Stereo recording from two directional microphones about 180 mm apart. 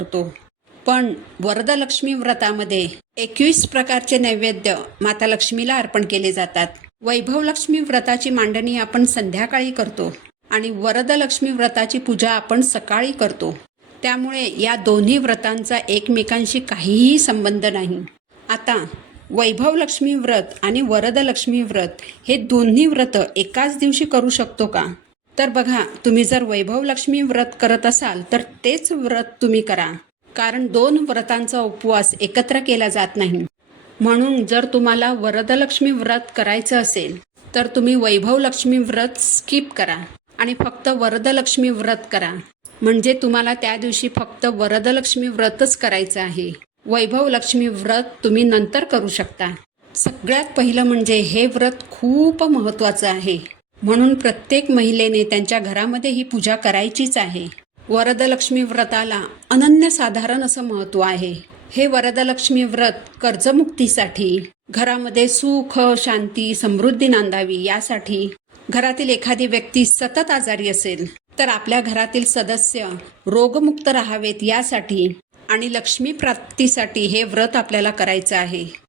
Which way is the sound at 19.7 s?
45° right (ahead or behind).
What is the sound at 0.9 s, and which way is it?
Speech, 40° right (ahead or behind).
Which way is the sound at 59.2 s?
45° right (ahead or behind).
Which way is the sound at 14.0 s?
50° right (ahead or behind).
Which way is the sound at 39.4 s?
50° right (ahead or behind).